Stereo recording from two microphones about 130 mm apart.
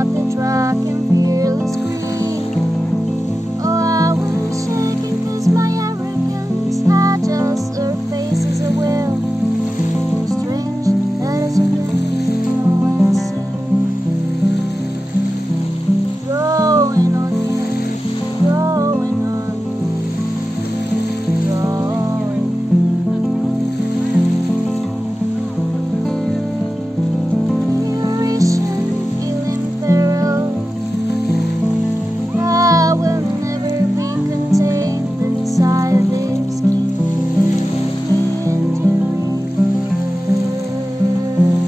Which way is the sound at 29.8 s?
25° right (ahead or behind).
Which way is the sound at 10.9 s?
25° right (ahead or behind).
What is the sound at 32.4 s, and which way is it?
Music, 25° right (ahead or behind).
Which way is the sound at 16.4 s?
25° right (ahead or behind).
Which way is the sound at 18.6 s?
25° right (ahead or behind).